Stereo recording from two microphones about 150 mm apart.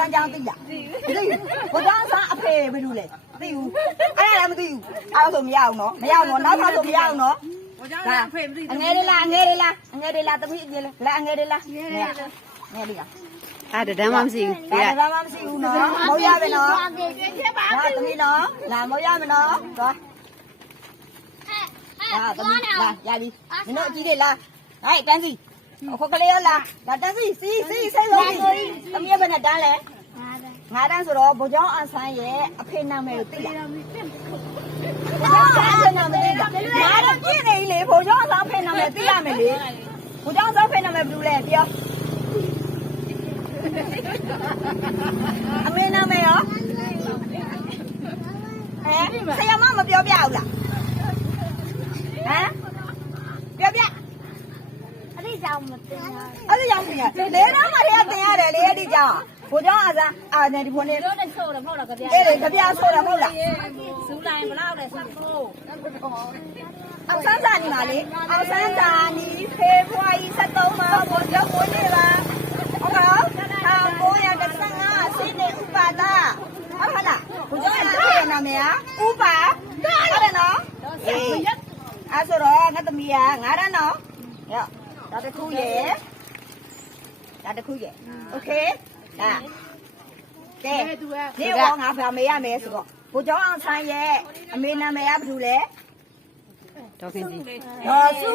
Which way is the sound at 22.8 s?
25° right (ahead or behind).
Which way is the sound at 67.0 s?
25° right (ahead or behind).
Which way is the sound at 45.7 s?
20° right (ahead or behind).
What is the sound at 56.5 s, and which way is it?
Speech, 20° right (ahead or behind).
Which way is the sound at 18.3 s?
20° right (ahead or behind).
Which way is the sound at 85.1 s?
10° right (ahead or behind).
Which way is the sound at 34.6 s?
25° left (ahead or behind).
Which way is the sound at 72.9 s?
15° right (ahead or behind).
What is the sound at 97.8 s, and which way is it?
Speech, 20° right (ahead or behind).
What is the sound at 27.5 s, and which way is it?
A woman's voice, 20° right (ahead or behind).